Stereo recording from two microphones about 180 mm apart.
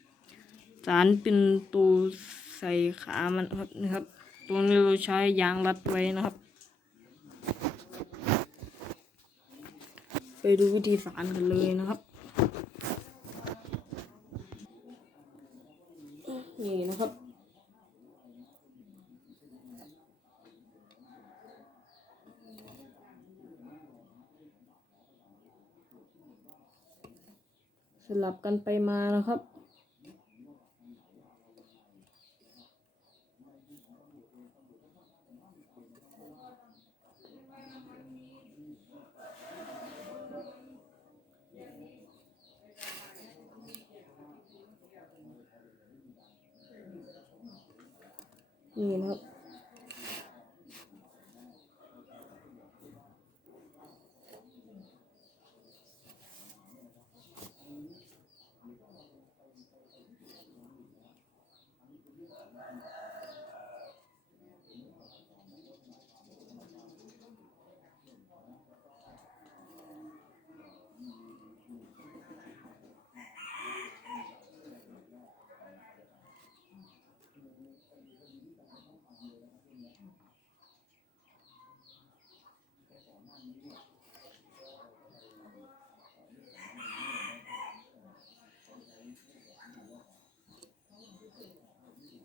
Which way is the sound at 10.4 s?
20° right (ahead or behind).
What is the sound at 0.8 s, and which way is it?
Speech, centre (ahead or behind).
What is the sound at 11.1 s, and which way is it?
Speech, 5° left (ahead or behind).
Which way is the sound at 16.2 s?
35° right (ahead or behind).